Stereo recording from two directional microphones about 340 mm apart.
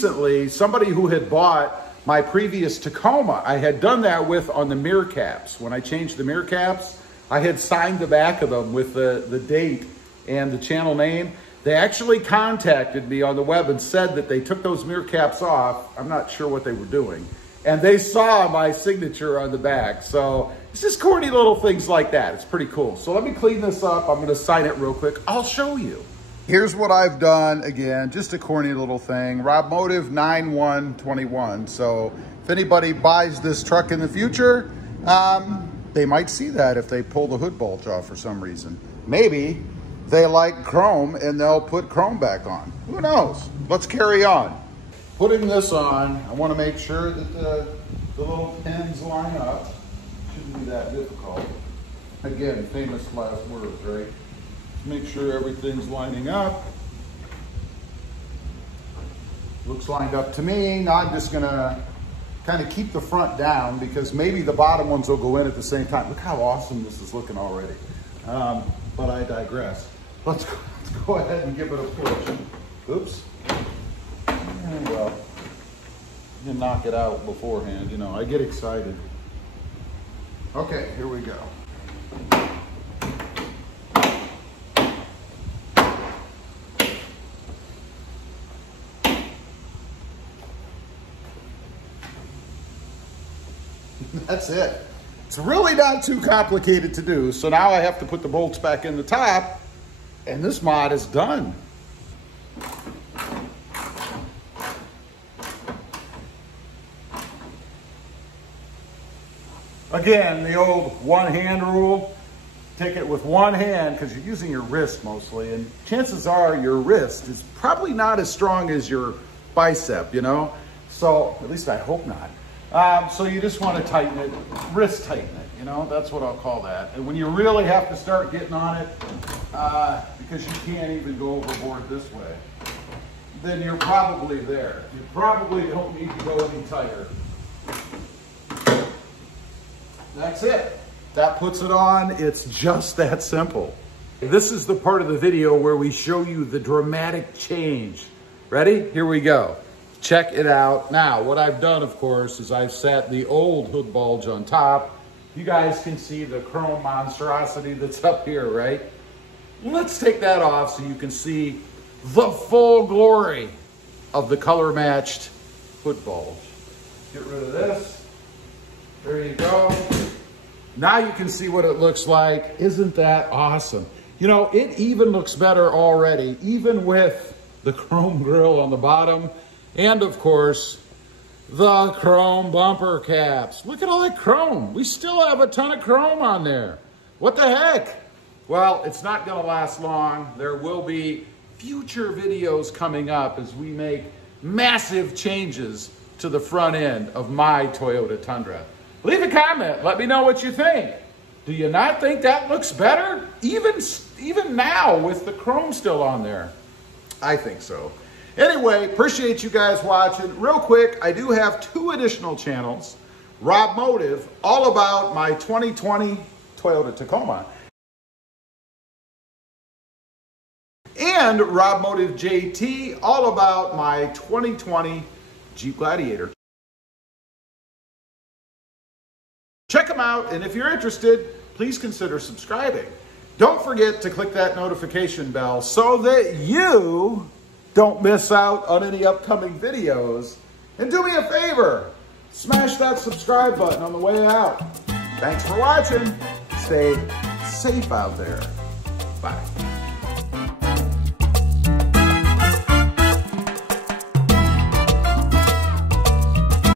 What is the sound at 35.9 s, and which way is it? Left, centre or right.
Speech, centre.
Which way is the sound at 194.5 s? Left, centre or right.
Centre.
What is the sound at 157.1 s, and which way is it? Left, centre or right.
A man's voice, centre.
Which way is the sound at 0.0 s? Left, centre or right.
Centre.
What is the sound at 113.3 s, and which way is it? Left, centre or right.
A man's voice, centre.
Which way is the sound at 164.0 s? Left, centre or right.
Centre.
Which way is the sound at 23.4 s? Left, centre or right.
Centre.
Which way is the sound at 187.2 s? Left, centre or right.
Centre.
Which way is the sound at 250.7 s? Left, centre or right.
Right.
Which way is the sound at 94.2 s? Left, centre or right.
Centre.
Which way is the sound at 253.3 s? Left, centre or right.
Right.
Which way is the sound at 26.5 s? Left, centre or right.
Centre.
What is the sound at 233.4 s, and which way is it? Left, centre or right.
A man's voice, centre.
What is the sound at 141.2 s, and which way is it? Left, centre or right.
A man's voice, centre.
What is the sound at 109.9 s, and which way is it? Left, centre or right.
A man's voice, centre.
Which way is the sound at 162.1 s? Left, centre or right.
Centre.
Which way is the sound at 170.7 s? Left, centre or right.
Centre.